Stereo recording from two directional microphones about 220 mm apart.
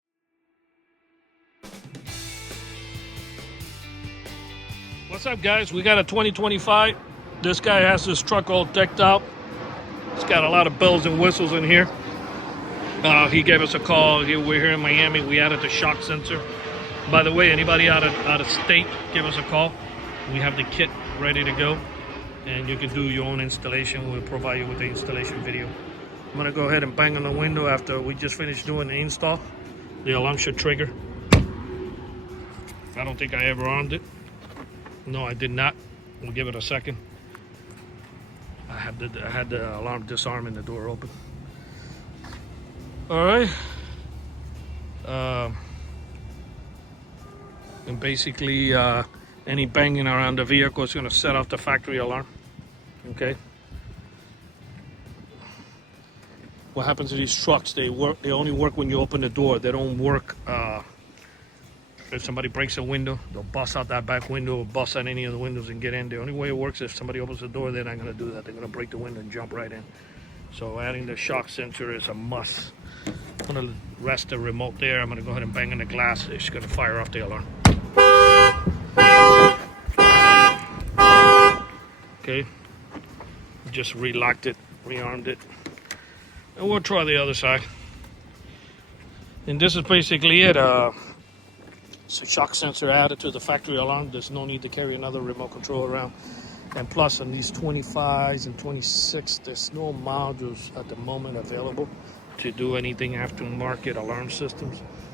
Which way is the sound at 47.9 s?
5° right (ahead or behind).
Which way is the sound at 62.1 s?
5° right (ahead or behind).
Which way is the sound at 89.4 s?
5° left (ahead or behind).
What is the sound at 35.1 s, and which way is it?
Speech, centre (ahead or behind).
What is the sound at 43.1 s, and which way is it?
Speech, 10° right (ahead or behind).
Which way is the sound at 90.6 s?
10° left (ahead or behind).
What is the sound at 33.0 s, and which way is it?
Speech, centre (ahead or behind).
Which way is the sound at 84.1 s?
Centre (ahead or behind).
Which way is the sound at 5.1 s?
Centre (ahead or behind).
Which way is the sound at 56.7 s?
15° right (ahead or behind).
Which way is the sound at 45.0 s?
Centre (ahead or behind).